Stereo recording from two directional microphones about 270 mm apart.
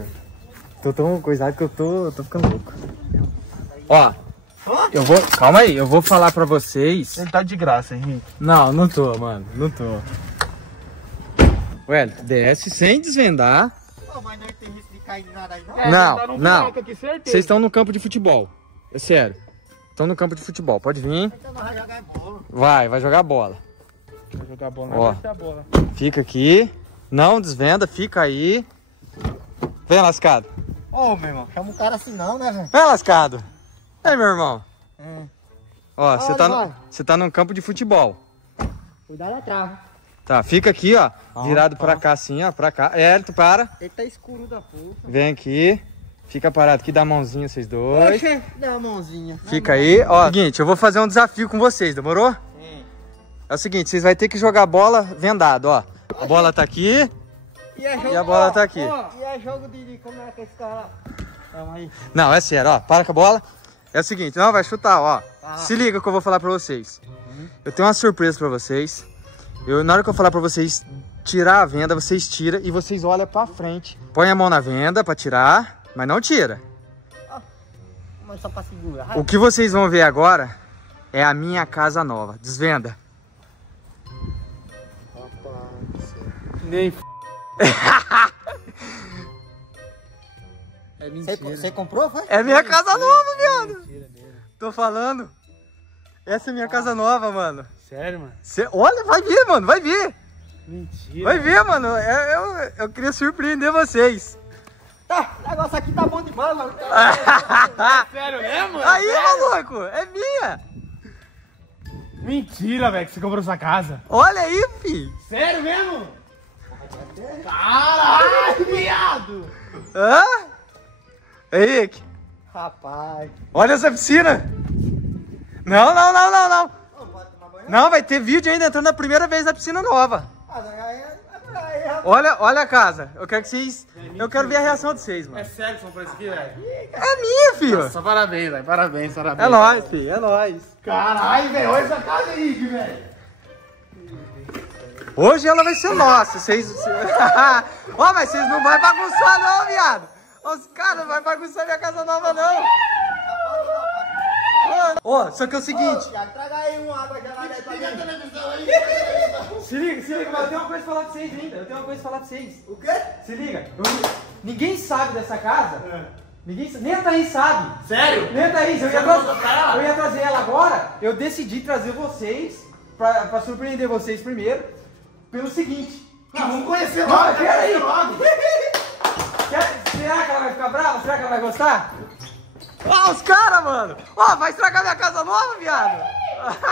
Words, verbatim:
Tô tão coisado que eu tô, tô ficando louco. Ó, eu vou... Calma aí, eu vou falar pra vocês... Ele tá de graça, Henrique. Não, não tô, mano. Não tô. Ué, desce sem desvendar. Pô, mas não tem risco de cair de nada aí, não? É, não, tá não. Vocês estão no campo de futebol. É sério. Estão no campo de futebol. Pode vir. Então vai jogar bola. Vai, vai jogar bola. Vai jogar bola, não vai a bola. Fica aqui. Não desvenda, fica aí. Vem, lascado. Ô, meu irmão, chama um cara assim não, né, velho? Vem, lascado. Ei, meu irmão. Hum. Ó, você tá, no, você tá num campo de futebol. Cuidado da trava. Tá, fica aqui, ó. Ah, virado tá. pra cá assim, ó. Pra cá. É, tu para. Ele tá escuro da porra. Vem aqui. Fica parado aqui, dá a mãozinha vocês dois. Oxe, dá a mãozinha. Fica aí. Ó, seguinte, eu vou fazer um desafio com vocês, demorou? Sim. É o seguinte, vocês vão ter que jogar bola vendado, ó. A bola tá aqui. E, é jogo, e a bola ó, tá aqui. Ó, e é jogo de, de... Como é que é esse cara lá? Calma aí. Não, é sério, ó. Para com a bola. É o seguinte, não, vai chutar, ó. Ah. Se liga que eu vou falar pra vocês. Uhum. Eu tenho uma surpresa pra vocês. Eu, na hora que eu falar pra vocês tirar a venda, vocês tiram e vocês olham pra frente. Põe a mão na venda pra tirar, mas não tira. Ah, mas só pra segurar. O que vocês vão ver agora é a minha casa nova. Desvenda. Nem f... É mentira. Você comprou, foi? É minha é casa mentira, nova, viado. É mentira mesmo. Tô falando. Essa é minha ah. casa nova, mano. Sério, mano? Cê... Olha, vai vir, mano, vai vir. Mentira. Vai vir, mano. Eu, eu, eu queria surpreender vocês. Tá, o negócio aqui tá bom demais, mano. É sério mesmo? Aí, sério? Maluco, é minha. Mentira, velho, que você comprou essa casa. Olha aí, filho. Sério mesmo? Caralho, viado. Hã? Henrique. Rapaz. Olha essa piscina. Não, não, não, não, não. Não, vai ter vídeo ainda entrando a primeira vez na piscina nova. Olha, olha a casa. Eu quero que vocês... Eu quero ver a reação de vocês, mano. É sério que são pra isso aqui, velho? É minha, filho. Nossa, parabéns, velho. Parabéns, parabéns. É nóis, filho. É nóis. Caralho, velho. Olha essa casa aí, velho. Hoje ela vai ser nossa. Vocês... Ó, oh, mas vocês não vão bagunçar não, viado. Os caras não vão bagunçar minha casa nova, não. Ó, oh, só que é o seguinte. Ô, traga aí uma água gelada aí pra mim. Se liga, se liga, mas eu tenho uma coisa pra falar pra vocês ainda. Eu tenho uma coisa pra falar pra vocês. O quê? Se liga. Eu... Ninguém sabe dessa casa. É. Ninguém sabe. Nem a Thaís sabe. Sério? Nem a Thaís. Eu ia, tra... eu ia trazer ela agora. Eu decidi trazer vocês pra, pra surpreender vocês primeiro. Pelo seguinte. Não, vamos conhecer logo. Não, pera aí. Será que ela vai ficar brava? Será que ela vai gostar? Ó, oh, os caras, mano! Ó, oh, vai estragar minha casa nova, viado!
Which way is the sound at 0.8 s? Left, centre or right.
Centre.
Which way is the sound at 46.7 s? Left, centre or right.
Left.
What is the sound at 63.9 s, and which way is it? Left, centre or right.
Speech, centre.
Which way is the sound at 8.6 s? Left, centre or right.
Centre.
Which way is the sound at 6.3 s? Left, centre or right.
Centre.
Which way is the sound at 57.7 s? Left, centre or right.
Left.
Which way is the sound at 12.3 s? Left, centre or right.
Right.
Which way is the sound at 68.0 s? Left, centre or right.
Centre.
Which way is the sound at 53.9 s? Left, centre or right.
Centre.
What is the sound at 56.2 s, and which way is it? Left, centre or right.
Speech, left.